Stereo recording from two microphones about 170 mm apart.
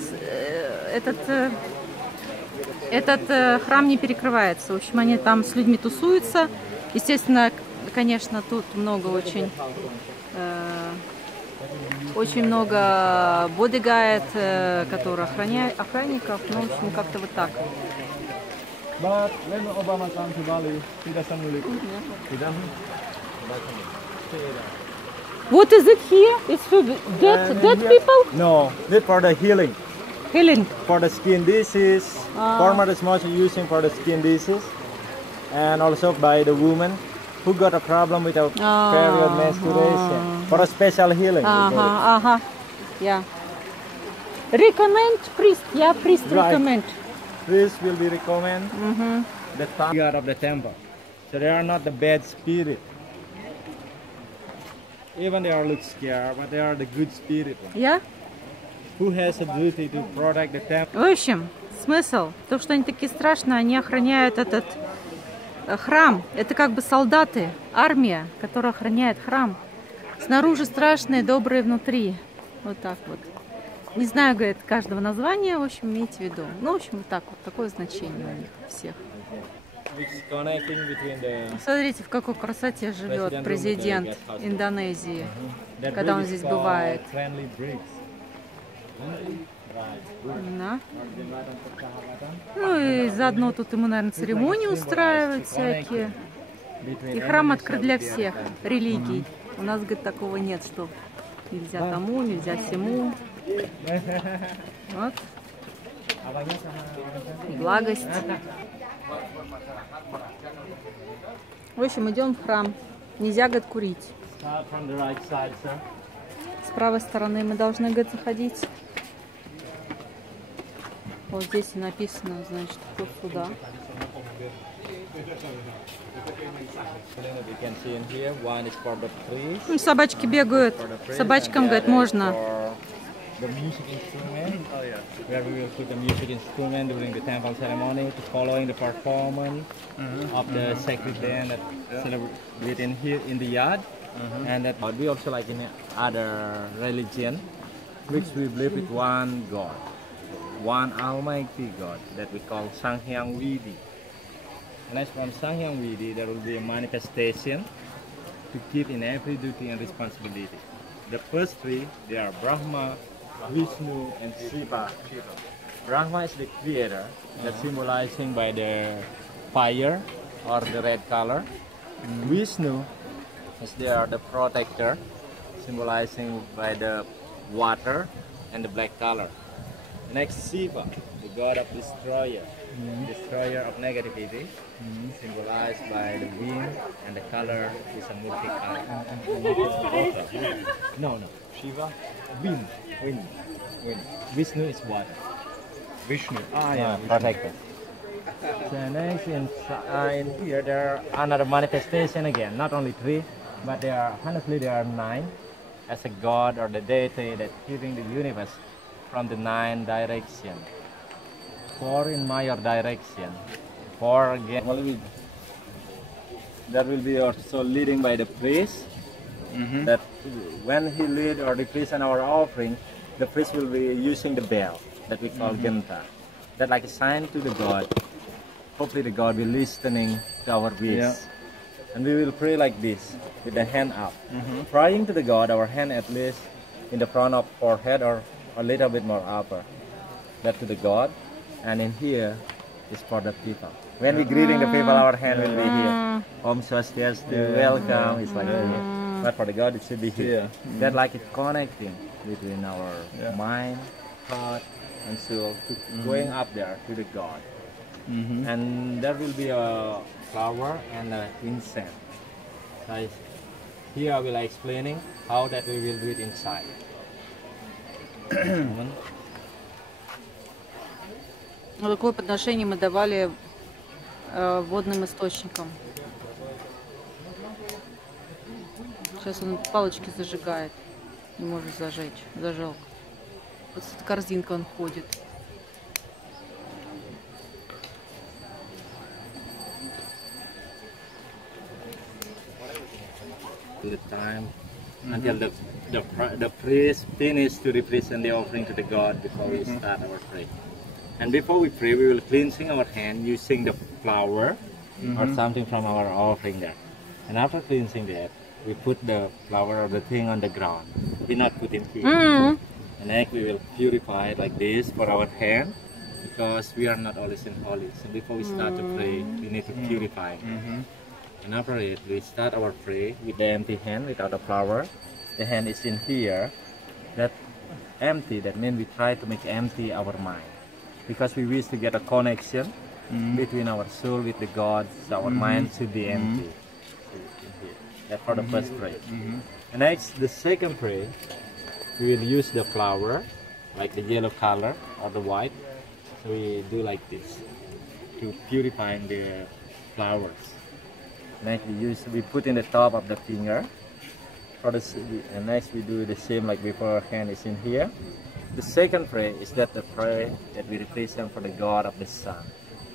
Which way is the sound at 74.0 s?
Centre (ahead or behind).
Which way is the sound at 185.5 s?
60° right (ahead or behind).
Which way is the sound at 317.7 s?
60° left (ahead or behind).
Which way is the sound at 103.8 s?
55° left (ahead or behind).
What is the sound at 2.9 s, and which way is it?
Speech, 5° right (ahead or behind).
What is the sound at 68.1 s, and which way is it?
Speech, 10° left (ahead or behind).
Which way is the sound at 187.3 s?
60° right (ahead or behind).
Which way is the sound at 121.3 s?
15° right (ahead or behind).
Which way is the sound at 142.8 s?
65° left (ahead or behind).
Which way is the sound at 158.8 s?
65° left (ahead or behind).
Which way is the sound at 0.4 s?
5° right (ahead or behind).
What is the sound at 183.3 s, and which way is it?
Speech, 55° right (ahead or behind).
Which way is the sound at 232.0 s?
20° left (ahead or behind).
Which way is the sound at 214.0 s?
Centre (ahead or behind).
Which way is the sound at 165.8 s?
20° right (ahead or behind).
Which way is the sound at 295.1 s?
60° left (ahead or behind).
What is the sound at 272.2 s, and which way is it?
Speech, 5° right (ahead or behind).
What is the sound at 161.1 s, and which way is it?
Speech, 60° left (ahead or behind).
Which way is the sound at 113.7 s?
20° right (ahead or behind).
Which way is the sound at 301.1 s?
60° left (ahead or behind).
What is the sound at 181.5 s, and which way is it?
Speech, 55° right (ahead or behind).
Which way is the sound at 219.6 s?
60° left (ahead or behind).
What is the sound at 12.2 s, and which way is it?
Speech, 10° left (ahead or behind).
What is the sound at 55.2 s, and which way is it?
Speech, 50° right (ahead or behind).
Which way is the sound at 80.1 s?
35° right (ahead or behind).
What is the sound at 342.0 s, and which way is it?
Speech, 30° left (ahead or behind).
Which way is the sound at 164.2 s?
20° left (ahead or behind).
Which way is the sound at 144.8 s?
25° right (ahead or behind).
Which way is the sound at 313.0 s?
45° left (ahead or behind).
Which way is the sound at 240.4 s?
20° left (ahead or behind).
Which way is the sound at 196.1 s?
55° right (ahead or behind).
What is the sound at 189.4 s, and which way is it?
Speech, 40° left (ahead or behind).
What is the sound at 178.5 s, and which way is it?
A man's voice, 30° right (ahead or behind).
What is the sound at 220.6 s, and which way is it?
A man's voice, 15° left (ahead or behind).